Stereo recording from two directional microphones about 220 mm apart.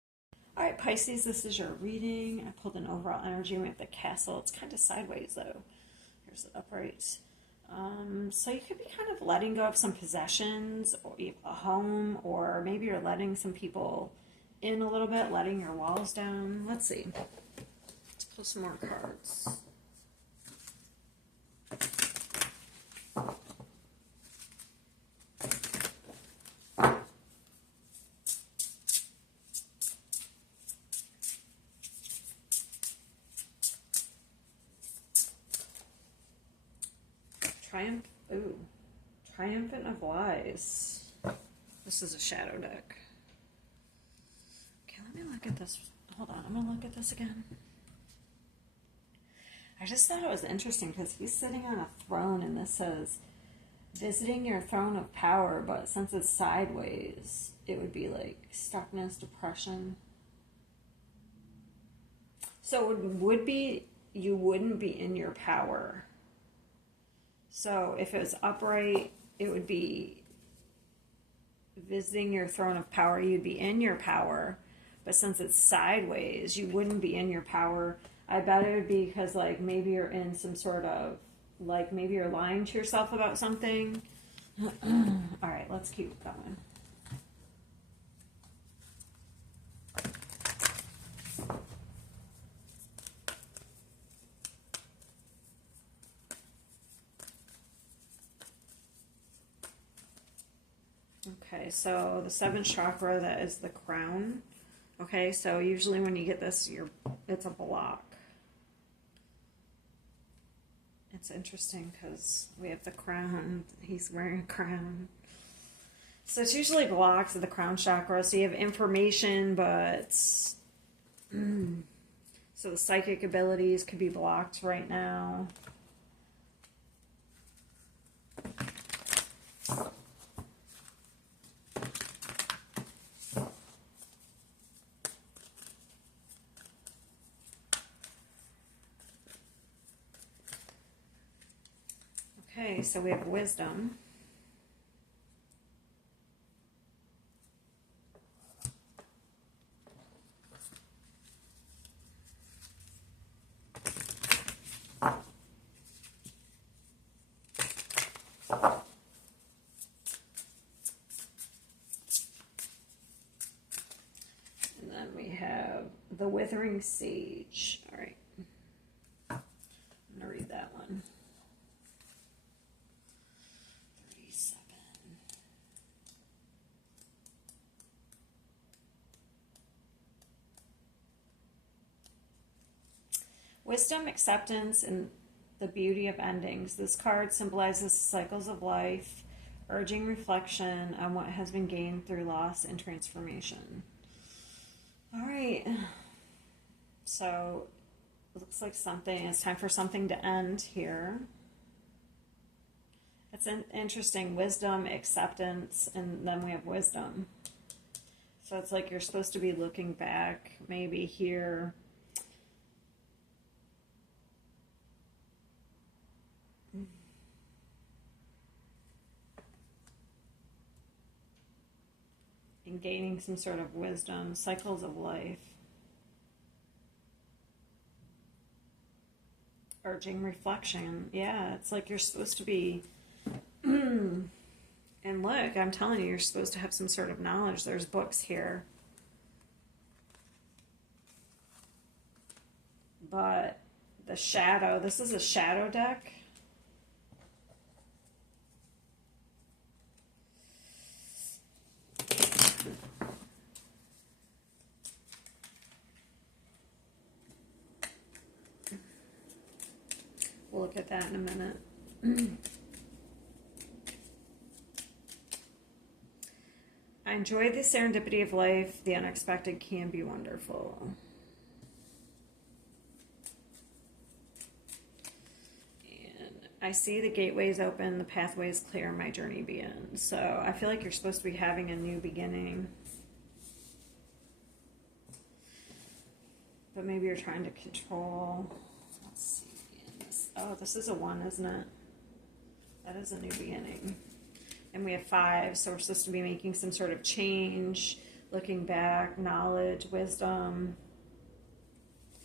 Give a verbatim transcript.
All right, Pisces, this is your reading. I pulled an overall energy. We have the Castle. It's kind of sideways, though. Here's the upright. Um, so you could be kind of letting go of some possessions, or a home, or maybe you're letting some people in a little bit, letting your walls down. Let's see. Let's pull some more cards. Triumph, ooh, Triumphant of Wise. This is a shadow deck. Okay, let me look at this. Hold on, I'm gonna look at this again. I just thought it was interesting because he's sitting on a throne, and this says, visiting your throne of power, but since it's sideways, it would be like stuckness, depression. So it would be, you wouldn't be in your power. So if it was upright, it would be visiting your throne of power. You'd be in your power. But since it's sideways, you wouldn't be in your power. I bet it would be because, like, maybe you're in some sort of, like, maybe you're lying to yourself about something. All right, let's keep going. Okay, so the seventh chakra, that is the crown. Okay, so usually when you get this, you're it's a block. It's interesting because we have the crown. He's wearing a crown. So it's usually blocks of the crown chakra. So you have information, but mm, so the psychic abilities could be blocked right now. Okay, so we have wisdom. And then we have the withering sage. All right. I'm going to read that one. thirty-seven. Wisdom, acceptance, and the beauty of endings. This card symbolizes cycles of life, urging reflection on what has been gained through loss and transformation. All right. So it looks like something, it's time for something to end here. It's an interesting, wisdom, acceptance, and then we have wisdom. So it's like you're supposed to be looking back, maybe here. And gaining some sort of wisdom, cycles of life. Urging reflection. Yeah, it's like you're supposed to be, and look, I'm telling you, you're supposed to have some sort of knowledge. There's books here. But the shadow, this is a shadow deck. We'll look at that in a minute. I enjoy the serendipity of life. The unexpected can be wonderful. And I see the gateways open, the pathways clear, my journey begins. So I feel like you're supposed to be having a new beginning. But maybe you're trying to control. Let's see. Oh, this is a one, isn't it? That is a new beginning. And we have five, so we're supposed to be making some sort of change, looking back, knowledge, wisdom.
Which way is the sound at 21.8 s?
5° right (ahead or behind).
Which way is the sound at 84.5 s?
25° right (ahead or behind).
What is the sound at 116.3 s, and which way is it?
Speech, 40° right (ahead or behind).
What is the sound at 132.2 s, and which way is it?
Typing, 5° right (ahead or behind).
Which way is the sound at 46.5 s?
35° right (ahead or behind).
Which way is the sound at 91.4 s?
5° right (ahead or behind).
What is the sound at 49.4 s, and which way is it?
A woman's voice, 35° right (ahead or behind).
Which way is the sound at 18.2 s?
45° right (ahead or behind).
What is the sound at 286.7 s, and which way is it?
Speech, 40° right (ahead or behind).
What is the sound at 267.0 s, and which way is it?
A woman's voice, 40° right (ahead or behind).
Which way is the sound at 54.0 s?
30° right (ahead or behind).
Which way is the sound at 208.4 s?
30° right (ahead or behind).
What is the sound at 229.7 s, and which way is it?
Speech, 30° right (ahead or behind).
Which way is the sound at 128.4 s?
5° right (ahead or behind).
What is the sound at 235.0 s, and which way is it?
Speech, 40° right (ahead or behind).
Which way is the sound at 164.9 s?
40° right (ahead or behind).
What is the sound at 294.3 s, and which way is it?
Speech, 40° right (ahead or behind).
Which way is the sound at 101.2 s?
40° right (ahead or behind).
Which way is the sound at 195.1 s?
30° right (ahead or behind).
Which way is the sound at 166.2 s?
40° right (ahead or behind).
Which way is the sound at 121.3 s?
40° right (ahead or behind).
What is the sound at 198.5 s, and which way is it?
Speech, 35° right (ahead or behind).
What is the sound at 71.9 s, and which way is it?
A woman's voice, 35° right (ahead or behind).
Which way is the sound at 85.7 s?
30° right (ahead or behind).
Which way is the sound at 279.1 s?
45° right (ahead or behind).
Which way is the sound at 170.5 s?
35° right (ahead or behind).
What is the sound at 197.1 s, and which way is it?
Speech, 35° right (ahead or behind).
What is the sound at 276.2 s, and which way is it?
A woman's voice, 40° right (ahead or behind).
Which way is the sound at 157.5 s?
5° right (ahead or behind).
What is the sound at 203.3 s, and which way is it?
Speech, 30° right (ahead or behind).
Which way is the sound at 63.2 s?
35° right (ahead or behind).